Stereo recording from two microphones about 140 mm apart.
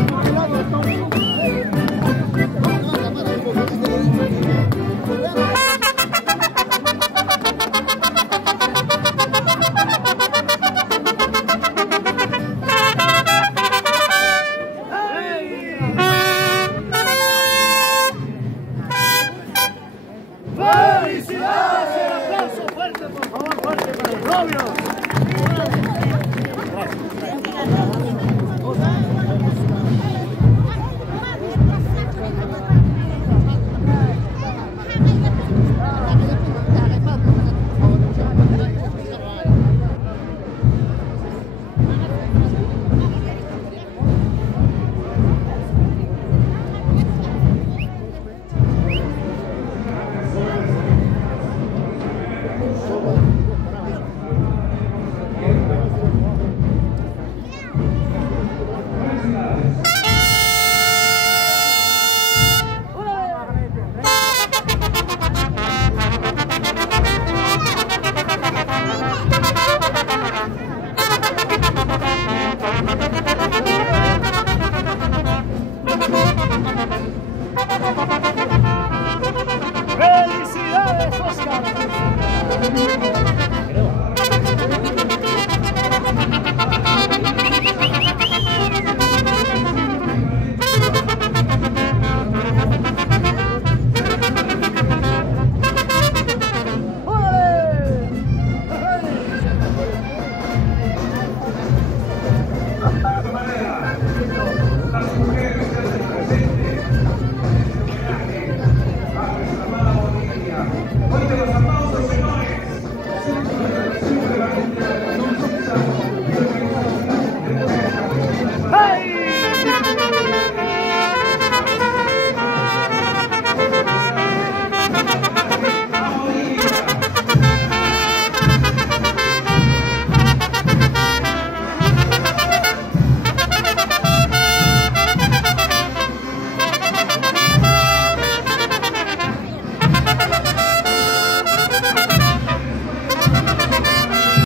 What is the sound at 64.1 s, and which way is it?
Music, 35° right (ahead or behind).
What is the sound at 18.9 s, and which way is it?
Toot, 20° left (ahead or behind).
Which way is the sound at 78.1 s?
25° right (ahead or behind).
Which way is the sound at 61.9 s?
30° right (ahead or behind).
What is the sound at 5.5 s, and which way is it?
Music, 15° right (ahead or behind).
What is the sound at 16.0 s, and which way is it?
Brass instrument, 10° left (ahead or behind).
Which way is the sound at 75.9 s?
25° right (ahead or behind).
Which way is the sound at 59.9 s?
25° right (ahead or behind).